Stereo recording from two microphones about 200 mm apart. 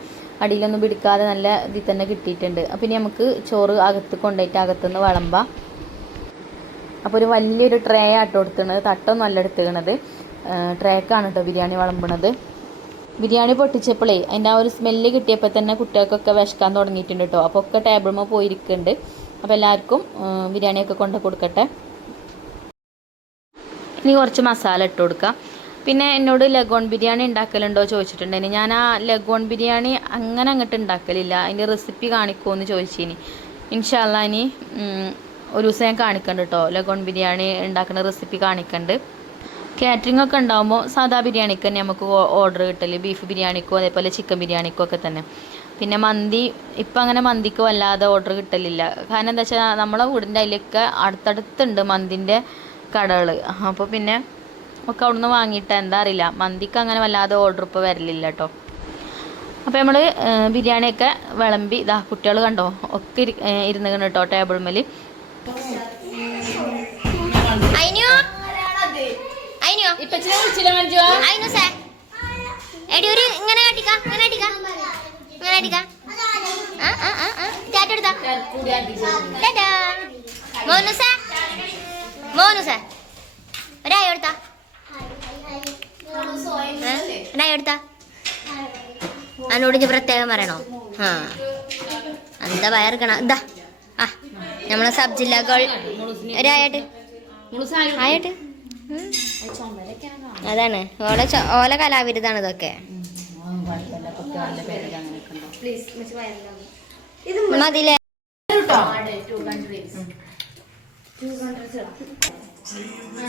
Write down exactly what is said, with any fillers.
അടിയിലൊന്നും പിടിക്കാതെ നല്ല ഇതിൽ തന്നെ കിട്ടിയിട്ടുണ്ട്. അപ്പം ഇനി നമുക്ക് ചോറ് അകത്ത് കൊണ്ടുപോയിട്ട് അകത്തുനിന്ന് വിളമ്പാം. അപ്പോൾ ഒരു വലിയൊരു ട്രേ ആട്ടോ എടുത്തുന്നത്, തട്ടൊന്നും അല്ല എടുത്തുകണത്, ട്രേക്കാണ് കേട്ടോ ബിരിയാണി വിളമ്പണത്. ബിരിയാണി പൊട്ടിച്ചപ്പോഴേ അതിൻ്റെ ആ ഒരു സ്മെല്ല് കിട്ടിയപ്പോൾ തന്നെ കുട്ടികൾക്കൊക്കെ വിശക്കാൻ തുടങ്ങിയിട്ടുണ്ട് കേട്ടോ. അപ്പോൾ ഒക്കെ ടേബിളുമ്പോൾ പോയിരിക്കുന്നുണ്ട്. അപ്പോൾ എല്ലാവർക്കും ബിരിയാണിയൊക്കെ കൊണ്ട് കൊടുക്കട്ടെ. ഇനി കുറച്ച് മസാല ഇട്ട് കൊടുക്കാം. പിന്നെ എന്നോട് ലഗോൺ ബിരിയാണി ഉണ്ടാക്കലുണ്ടോ ചോദിച്ചിട്ടുണ്ടെങ്കിൽ ഞാൻ ആ ലഗോൺ ബിരിയാണി അങ്ങനെ അങ്ങോട്ട് ഉണ്ടാക്കലില്ല. അതിൻ്റെ റെസിപ്പി കാണിക്കുമോ എന്ന് ചോദിച്ചിനി. ഇൻഷാ അല്ലാ ഇനി ഒരു ദിവസം ഞാൻ കാണിക്കണ്ട് കേട്ടോ, ലഗോൺ ബിരിയാണി ഉണ്ടാക്കുന്ന റെസിപ്പി കാണിക്കണ്ട്. കാറ്ററിംഗ് ഒക്കെ ഉണ്ടാകുമ്പോൾ സാധാ ബിരിയാണിക്ക് തന്നെ നമുക്ക് ഓർഡർ കിട്ടല്, ബീഫ് ബിരിയാണിക്കോ അതേപോലെ ചിക്കൻ ബിരിയാണിക്കോ ഒക്കെ തന്നെ. പിന്നെ മന്തി ഇപ്പം അങ്ങനെ മന്തിക്ക് വല്ലാതെ ഓർഡർ കിട്ടലില്ല. കാരണം എന്താ വെച്ചാൽ നമ്മളെ വീടിൻ്റെ അതിലൊക്കെ അടുത്തടുത്തുണ്ട് മന്തിൻ്റെ കടകൾ. അപ്പോൾ പിന്നെ ഒക്കെ അവിടെ നിന്ന് വാങ്ങിയിട്ട് എന്താ അറിയില്ല, മന്തിക്ക് അങ്ങനെ വല്ലാതെ ഓർഡർ ഇപ്പോൾ വരലില്ല കേട്ടോ. അപ്പോൾ നമ്മൾ ബിരിയാണിയൊക്കെ വിളമ്പി ഇതാ കുട്ടികൾ കണ്ടോ ഒക്കെ ഇരുന്ന് കേട്ടോ ടേബിൾ മേൽ. ഒരായോടുത്താ ഒരായോടുത്താ അതിനോട് ഇനി പ്രത്യേകം പറയണോ? ആ എന്താ വയറിക്കണം ഇതാ. ആ നമ്മളെ സബ് ജില്ലാ ഗോൾ ഒരായിട്ട് ആയിട്ട് അതാണ് ഓല ഓല കലാവിരുതാണ് ഇതൊക്കെ. മതിലേ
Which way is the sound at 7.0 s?
15° right (ahead or behind).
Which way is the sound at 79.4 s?
5° left (ahead or behind).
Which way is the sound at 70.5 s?
20° right (ahead or behind).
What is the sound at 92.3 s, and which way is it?
A woman's voice, 20° left (ahead or behind).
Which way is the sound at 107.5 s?
15° left (ahead or behind).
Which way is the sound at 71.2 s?
Centre (ahead or behind).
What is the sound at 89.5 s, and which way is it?
A woman's voice, 15° left (ahead or behind).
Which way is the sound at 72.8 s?
Centre (ahead or behind).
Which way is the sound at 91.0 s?
10° left (ahead or behind).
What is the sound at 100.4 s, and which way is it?
A woman's voice, 25° left (ahead or behind).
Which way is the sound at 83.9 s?
5° left (ahead or behind).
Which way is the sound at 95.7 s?
35° right (ahead or behind).